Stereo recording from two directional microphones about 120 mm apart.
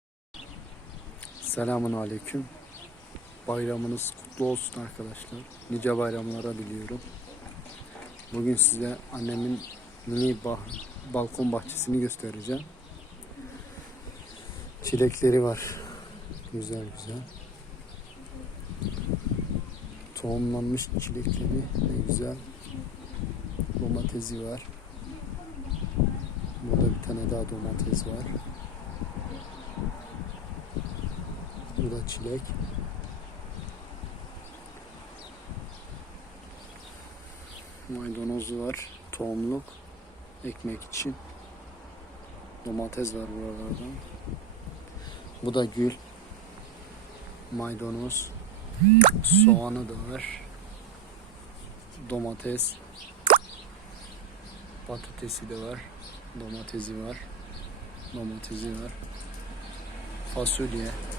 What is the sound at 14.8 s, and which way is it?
Speech, 25° left (ahead or behind).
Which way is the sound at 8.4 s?
20° left (ahead or behind).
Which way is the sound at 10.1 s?
15° left (ahead or behind).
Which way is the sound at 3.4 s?
10° left (ahead or behind).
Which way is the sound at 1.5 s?
15° left (ahead or behind).